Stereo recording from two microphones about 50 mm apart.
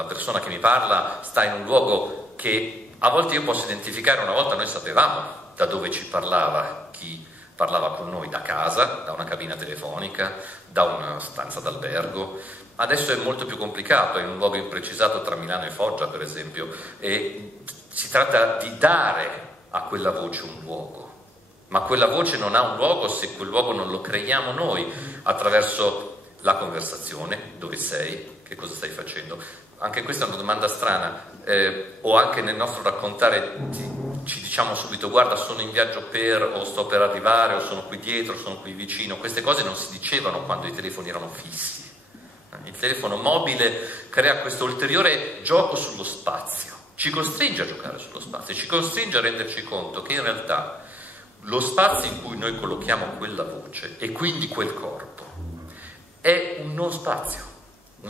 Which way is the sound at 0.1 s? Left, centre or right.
Right.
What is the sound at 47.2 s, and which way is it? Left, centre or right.
A man's voice, right.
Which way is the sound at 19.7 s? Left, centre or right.
Right.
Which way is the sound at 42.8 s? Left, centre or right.
Right.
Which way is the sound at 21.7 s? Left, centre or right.
Right.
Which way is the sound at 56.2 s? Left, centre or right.
Right.